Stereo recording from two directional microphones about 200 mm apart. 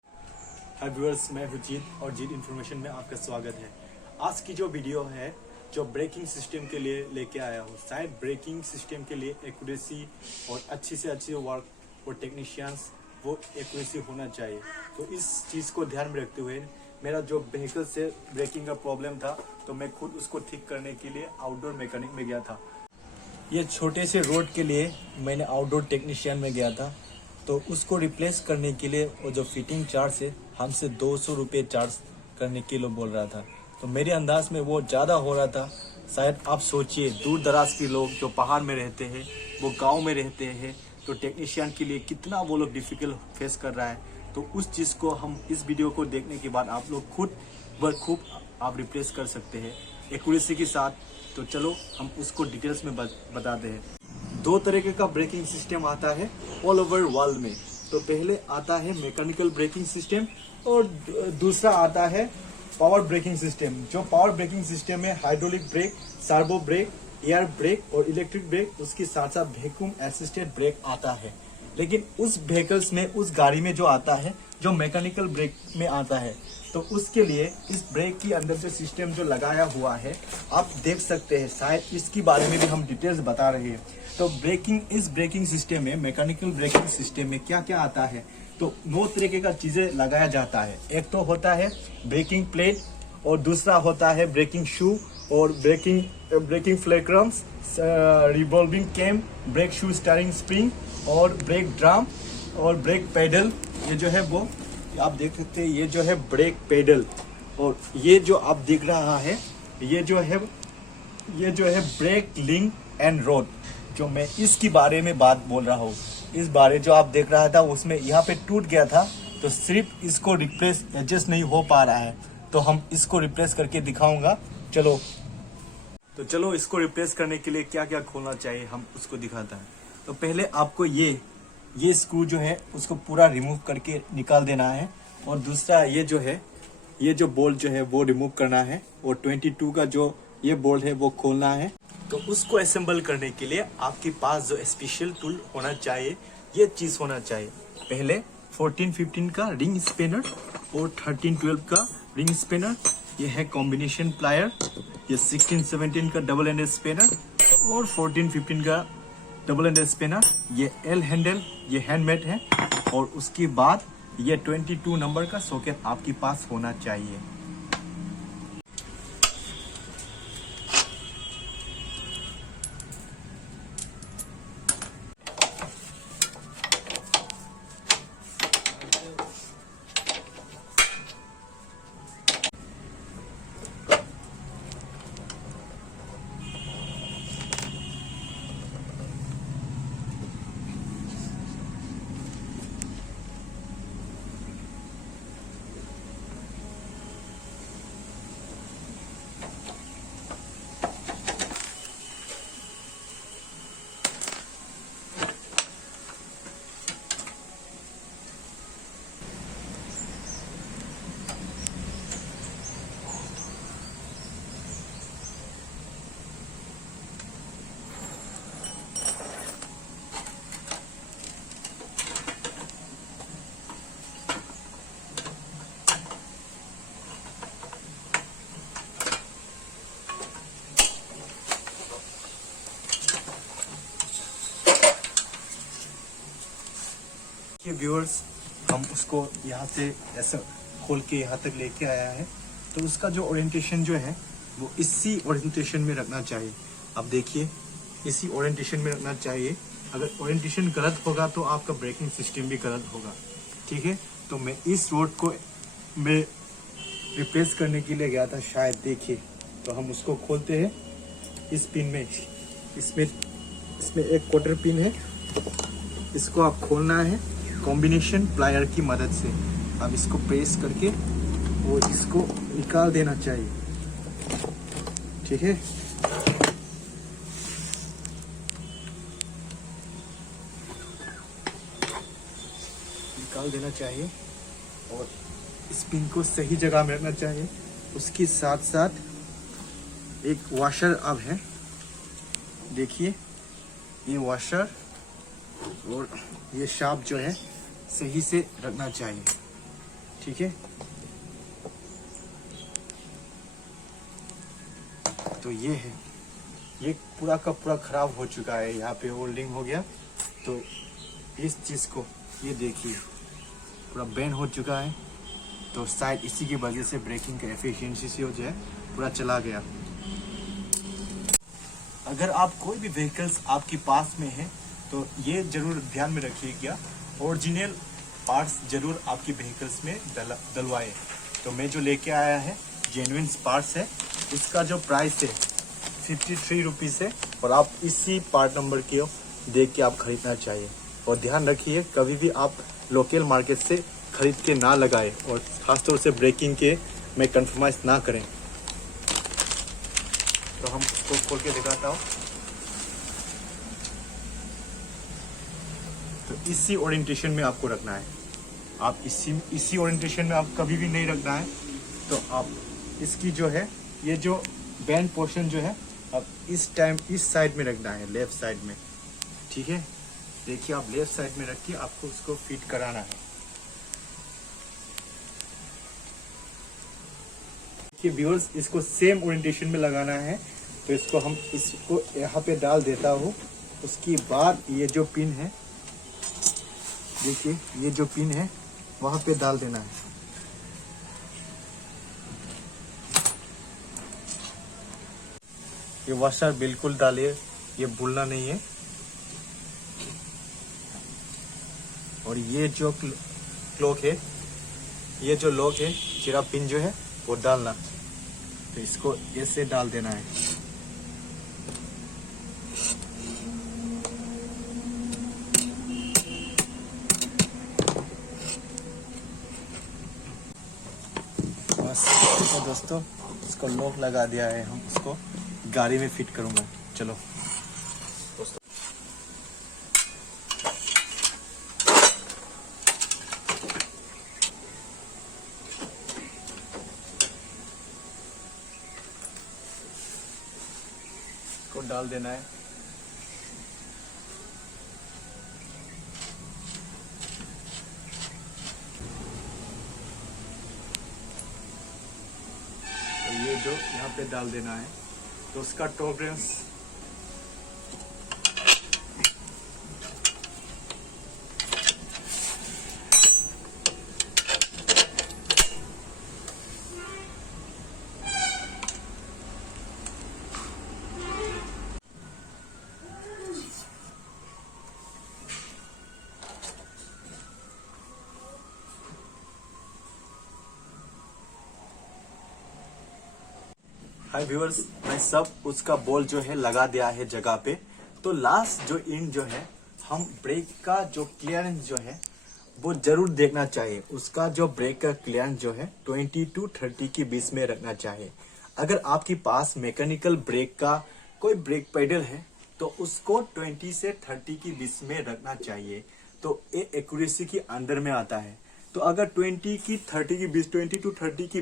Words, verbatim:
हाय viewers, मैं वजीद और जीत information में आपका स्वागत है। आज की जो वीडियो है जो ब्रेकिंग सिस्टम के लिए लेके आया हूँ, शायद ब्रेकिंग सिस्टम के लिए एक्यूरेसी और अच्छी से अच्छी वर्क और टेक्नीशियंस वो एक्यूरेसी होना चाहिए। तो इस चीज़ को ध्यान में रखते हुए मेरा जो व्हीकल से ब्रेकिंग का प्रॉब्लम था तो मैं खुद उसको ठीक करने के लिए आउटडोर मैकेनिक में गया था। ये छोटे से रोड के लिए मैंने आउटडोर टेक्नीशियन में गया था, तो उसको रिप्लेस करने के लिए वो जो फिटिंग चार्ज है हमसे दो सौ रुपये चार्ज करने के लिए बोल रहा था। तो मेरे अंदाज में वो ज़्यादा हो रहा था। शायद आप सोचिए, दूर दराज के लोग जो पहाड़ में रहते हैं, वो गांव में रहते हैं, तो टेक्नीशियन के लिए कितना वो लोग डिफ़िकल्ट फेस कर रहा है। तो उस चीज़ को हम इस वीडियो को देखने के बाद आप लोग खुद व खूब आप रिप्लेस कर सकते हैं एक्यूरेसी के साथ। तो चलो हम उसको डिटेल्स में बताते हैं। दो तरीके का ब्रेकिंग सिस्टम आता है ऑल ओवर वर्ल्ड में। तो पहले आता है मैकेनिकल ब्रेकिंग सिस्टम और दूसरा आता है पावर ब्रेकिंग सिस्टम। जो पावर ब्रेकिंग सिस्टम में hydraulic brake, servo break, air brake और इलेक्ट्रिक ब्रेक, उसके साथ साथ वैक्यूम असिस्टेड ब्रेक आता है। लेकिन उस व्हीकल्स में, उस गाड़ी में जो आता है जो मैकेनिकल ब्रेक में आता है, तो उसके लिए इस ब्रेक के अंदर जो सिस्टम जो लगाया हुआ है आप देख सकते हैं। शायद इसके बारे में भी हम डिटेल्स बता रहे हैं। तो ब्रेकिंग इस ब्रेकिंग सिस्टम में, मैकेनिकल ब्रेकिंग सिस्टम में क्या क्या आता है, तो नौ तरीके का चीज़ें लगाया जाता है। एक तो होता है ब्रेकिंग प्लेट, और दूसरा होता है ब्रेकिंग शू और breaking breaking फ्लेक्रम्स, revolving cam, brake shoe steering spring और ब्रेक ड्रम और ब्रेक पेडल। ये जो है वो आप देख सकते हैं, ये जो है ब्रेक पेडल, और ये जो आप दिख रहा है ये जो है ये जो है ब्रेक लिंक एंड रोड। जो मैं इसके बारे में बात बोल रहा हूँ, इस बारे जो आप देख रहा था उसमें यहाँ पे टूट गया था, तो सिर्फ इसको रिप्लेस एडजस्ट नहीं हो पा रहा है, तो हम इसको रिप्लेस करके दिखाऊंगा। चलो तो चलो इसको रिप्लेस करने के लिए क्या क्या खोलना चाहिए हम उसको दिखाता है। तो पहले आपको ये ये स्क्रू जो है उसको पूरा रिमूव करके निकाल देना है, और दूसरा ये जो है ये जो बोल्ट जो है वो रिमूव करना है, और बाईस का जो ये बोल्ट है वो खोलना है। तो उसको असेंबल करने के लिए आपके पास जो स्पेशल टूल होना चाहिए, ये चीज़ होना चाहिए। पहले चौदह पंद्रह का रिंग स्पिनर और तेरह बारह का रिंग स्पिनर, ये है कॉम्बिनेशन प्लायर, ये सोलह सत्रह का डबल एंडेड स्पिनर और चौदह पंद्रह का डबल एंडेड स्पिनर, ये एल हैंडल, ये हैंडमेड है, और उसके बाद ये बाईस नंबर का सॉकेट आपके पास होना चाहिए। ये व्यूअर्स, हम उसको यहाँ से ऐसा खोल के यहाँ तक लेके आया है। तो उसका जो ओरिएंटेशन जो है वो इसी ओरिएंटेशन में रखना चाहिए। आप देखिए, इसी ओरिएंटेशन में रखना चाहिए। अगर ओरिएंटेशन गलत होगा तो आपका ब्रेकिंग सिस्टम भी गलत होगा। ठीक है, तो मैं इस रोड को मैं रिप्लेस करने के लिए गया था शायद, देखिए। तो हम उसको खोलते हैं इस पिन में। इसमें इसमें एक क्वार्टर पिन है, इसको आप खोलना है कॉम्बिनेशन प्लायर की मदद से। आप इसको प्रेस करके वो इसको निकाल देना चाहिए, ठीक है। निकाल देना चाहिए और इस पिन को सही जगह में रखना चाहिए। उसके साथ साथ एक वॉशर अब है, देखिए ये वॉशर और ये शाफ्ट जो है सही से रखना चाहिए, ठीक है। तो ये है, ये पूरा का पूरा खराब हो चुका है, यहाँ पे होल्डिंग हो गया। तो इस चीज को ये देखिए पूरा बेंड हो चुका है। तो शायद इसी की वजह से ब्रेकिंग का एफिशिएंसी से हो जाए पूरा चला गया। अगर आप कोई भी व्हीकल्स आपके पास में है तो ये जरूर ध्यान में रखिएगा, ओरिजिनल पार्ट्स जरूर आपकी व्हीकल्स में डल डलवाए। तो मैं जो लेके आया है जेन्युइन पार्ट्स है, इसका जो प्राइस है फिफ्टी थ्री रुपीज़ है और आप इसी पार्ट नंबर के देख के आप खरीदना चाहिए। और ध्यान रखिए कभी भी आप लोकल मार्केट से खरीद के ना लगाए और खासतौर से ब्रेकिंग के में कंप्रोमाइज ना करें। तो हम इसको खोल के दिखाता हूँ। तो इसी ओरिएंटेशन में आपको रखना है, आप इसी इसी ओरिएंटेशन में आप कभी भी नहीं रखना है। तो आप इसकी जो है ये जो बैंड पोर्शन जो है अब इस टाइम इस साइड में रखना है, लेफ्ट साइड में, ठीक है। देखिए आप लेफ्ट साइड में रख के आपको उसको फिट कराना है। देखिए व्यूअर्स, इसको सेम ओरिएंटेशन में लगाना है। तो इसको हम इसको यहाँ पे डाल देता हूँ। उसके बाद ये जो पिन है, देखिए ये जो पिन है वहां पे डाल देना है। ये वॉशर बिल्कुल डालिए, ये भूलना नहीं है। और ये जो क्लॉक है, ये जो लॉक है चिरा पिन जो है वो डालना। तो इसको ऐसे डाल देना है। बस तो दोस्तों इसको लॉक लगा दिया है, हम इसको गाड़ी में फिट करूंगा। चलो दोस्तों, इसको डाल देना है। तो ये जो यहाँ पे डाल देना है। तो उसका टॉलरेंस हाय व्यूअर्स, मैं सब उसका बॉल जो है लगा दिया है जगह पे। तो लास्ट जो इंड जो है, हम ब्रेक का जो क्लियरेंस जो है वो जरूर देखना चाहिए। उसका जो ब्रेक का क्लियरेंस जो है बीस टू तीस के बीच में रखना चाहिए। अगर आपके पास मैकेनिकल ब्रेक का कोई ब्रेक पेडल है तो उसको बीस से तीस के बीच में रखना चाहिए। तो ये एक्यूरेसी के अंदर में आता है। तो अगर बीस की तीस के बीच बीस टू तीस की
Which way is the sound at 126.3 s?
5° left (ahead or behind).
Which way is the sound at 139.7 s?
45° left (ahead or behind).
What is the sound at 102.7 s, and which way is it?
A man's voice, 35° left (ahead or behind).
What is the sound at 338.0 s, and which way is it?
Speech, 25° left (ahead or behind).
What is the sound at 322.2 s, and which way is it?
Speech, centre (ahead or behind).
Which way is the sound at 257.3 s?
10° right (ahead or behind).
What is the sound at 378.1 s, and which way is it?
Speech, 5° right (ahead or behind).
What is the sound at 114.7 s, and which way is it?
A man's voice, 40° left (ahead or behind).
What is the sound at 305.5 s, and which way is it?
Speech, centre (ahead or behind).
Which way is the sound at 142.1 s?
Centre (ahead or behind).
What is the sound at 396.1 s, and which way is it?
Speech, 10° right (ahead or behind).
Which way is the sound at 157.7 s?
5° left (ahead or behind).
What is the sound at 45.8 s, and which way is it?
Speech, 5° left (ahead or behind).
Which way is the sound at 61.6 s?
40° left (ahead or behind).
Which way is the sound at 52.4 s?
Centre (ahead or behind).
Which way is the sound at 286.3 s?
10° left (ahead or behind).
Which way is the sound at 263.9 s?
20° right (ahead or behind).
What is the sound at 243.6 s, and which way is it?
Speech, 5° left (ahead or behind).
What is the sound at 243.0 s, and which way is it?
Speech, 25° left (ahead or behind).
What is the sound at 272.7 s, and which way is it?
Speech, 10° right (ahead or behind).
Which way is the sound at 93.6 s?
40° left (ahead or behind).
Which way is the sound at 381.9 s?
10° right (ahead or behind).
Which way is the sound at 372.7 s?
Centre (ahead or behind).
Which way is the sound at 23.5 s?
30° left (ahead or behind).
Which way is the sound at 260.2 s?
10° right (ahead or behind).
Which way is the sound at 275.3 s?
10° right (ahead or behind).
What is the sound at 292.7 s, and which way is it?
Speech, 5° right (ahead or behind).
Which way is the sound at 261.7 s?
5° right (ahead or behind).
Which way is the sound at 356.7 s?
Centre (ahead or behind).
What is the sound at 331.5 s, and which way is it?
Speech, centre (ahead or behind).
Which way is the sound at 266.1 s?
10° right (ahead or behind).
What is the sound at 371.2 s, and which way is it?
Speech, centre (ahead or behind).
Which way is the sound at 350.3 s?
5° right (ahead or behind).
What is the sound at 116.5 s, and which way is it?
Speech, 40° left (ahead or behind).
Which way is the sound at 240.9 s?
30° left (ahead or behind).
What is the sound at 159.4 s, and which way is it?
Speech, 10° left (ahead or behind).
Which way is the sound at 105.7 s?
25° left (ahead or behind).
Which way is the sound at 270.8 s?
5° right (ahead or behind).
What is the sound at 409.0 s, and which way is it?
Speech, 10° right (ahead or behind).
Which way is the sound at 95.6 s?
50° left (ahead or behind).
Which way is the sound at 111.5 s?
40° left (ahead or behind).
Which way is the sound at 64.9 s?
35° left (ahead or behind).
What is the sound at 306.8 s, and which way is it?
Speech, centre (ahead or behind).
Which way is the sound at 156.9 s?
5° right (ahead or behind).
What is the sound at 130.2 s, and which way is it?
Speech, 15° left (ahead or behind).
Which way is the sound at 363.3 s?
Centre (ahead or behind).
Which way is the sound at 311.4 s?
Centre (ahead or behind).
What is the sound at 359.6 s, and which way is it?
Speech, centre (ahead or behind).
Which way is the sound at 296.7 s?
5° left (ahead or behind).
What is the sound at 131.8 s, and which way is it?
Speech, 35° left (ahead or behind).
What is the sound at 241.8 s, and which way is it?
Speech, 45° left (ahead or behind).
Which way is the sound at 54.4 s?
30° left (ahead or behind).